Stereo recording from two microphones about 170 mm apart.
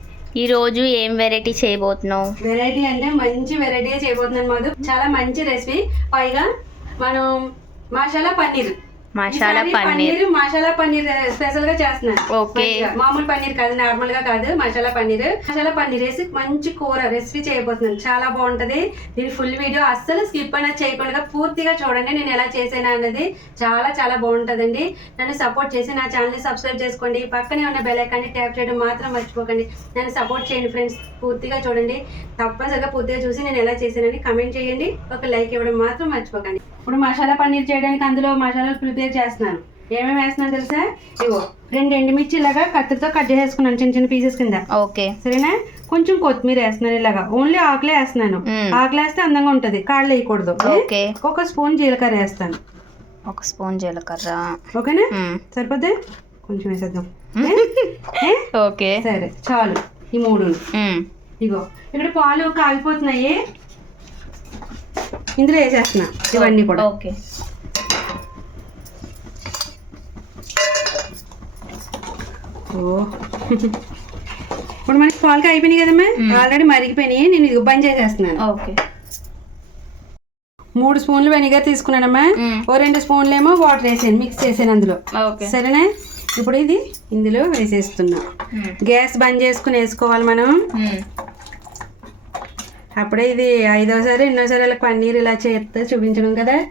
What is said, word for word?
ఈ రోజు ఏం వెరైటీ చేయబోతున్నావు? వెరైటీ అంటే మంచి వెరైటీ చేయబోతున్నాను మధు. చాలా మంచి రెసిపీ. పైగా మనం మసాలా పన్నీర్ మసాలా పన్నీర్ మసాలా పన్నీర్ స్పెషల్ గా చేస్తున్నాను. ఓకే, మామూలు పన్నీర్ కాదు, నార్మల్ గా కాదు, మసాలా పన్నీర్. మసాలా పన్నీర్ వేసి మంచి కూర రెసిపీ చేయబోతున్నాను. చాలా బాగుంటది. దీని ఫుల్ వీడియో అస్సలు స్కిప్ అనేది చేయకుండా పూర్తిగా చూడండి. నేను ఎలా చేసాను అన్నది చాలా చాలా బాగుంటదండి. నన్ను సపోర్ట్ చేసి నా ఛానల్ ని సబ్స్క్రైబ్ చేసుకోండి. పక్కనే ఉన్న బెల్ ఐకాన్ ని ట్యాప్ చేయడం మాత్రం మర్చిపోకండి. నన్ను సపోర్ట్ చేయండి ఫ్రెండ్స్. పూర్తిగా చూడండి. తప్పనిసరిగా పూర్తిగా చూసి నేను ఎలా చేసానని కమెంట్ చేయండి. ఒక లైక్ ఇవ్వడం మాత్రం మర్చిపోకండి. ఇప్పుడు మసాలా పన్నీర్ చేయడానికి అందులో మసాలాలు ప్రిపేర్ చేస్తున్నాను. ఏమేమి వేస్తున్నాను తెలుసా? ఇగో రెండు ఎండుమిర్చి ఇలాగా కత్తితో కట్ చేసేసుకున్నాను చిన్న చిన్న పీసెస్ కింద. ఓకే, సరేనా? కొంచెం కొత్తిమీర వేస్తున్నాను. ఇలాగా ఓన్లీ ఆకులే వేస్తున్నాను. ఆకులు వేస్తే అందంగా ఉంటది, కాళ్ళు వేయకూడదు. ఓకే, ఒక స్పూన్ జీలకర్ర వేస్తాను. ఒక స్పూన్ జీలకర్ర ఓకేనా? సరిపోతే కొంచెం వేసేద్దాం. ఓకే సరే, చాలు. ఈ మూడు ఇగో ఇక్కడ పాలు కాగిపోతున్నాయి, ఇందులో వేసేస్తున్నా ఇవన్నీ కూడా. ఓకే, ఓ ఇప్పుడు మనకి పాలు అయిపోయినాయి కదమ్మా, ఆల్రెడీ మరిగిపోయినాయి. నేను ఇది బంద్ చేసేస్తున్నాను. ఓకే, మూడు స్పూన్లు వెనిగర్ తీసుకున్నానమ్మా. ఓ రెండు స్పూన్లు ఏమో వాటర్ వేసాను, మిక్స్ చేసాను అందులో. సరేనా? ఇప్పుడు ఇది ఇందులో వేసేస్తున్నా. గ్యాస్ బంద్ చేసుకుని వేసుకోవాలి మనం. అప్పుడే ఇది ఐదోసారి ఎన్నోసారి ఇలా పన్నీర్ ఇలా చేస్తే చూపించడం కదా.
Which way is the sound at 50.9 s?
Centre (ahead or behind).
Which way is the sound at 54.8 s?
15° left (ahead or behind).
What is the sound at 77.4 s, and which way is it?
A woman's voice, 50° right (ahead or behind).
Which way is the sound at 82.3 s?
10° right (ahead or behind).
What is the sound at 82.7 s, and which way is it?
Speech, 30° right (ahead or behind).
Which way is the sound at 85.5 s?
30° right (ahead or behind).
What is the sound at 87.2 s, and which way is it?
Speech, 55° right (ahead or behind).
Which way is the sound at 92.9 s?
70° right (ahead or behind).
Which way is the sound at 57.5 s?
Centre (ahead or behind).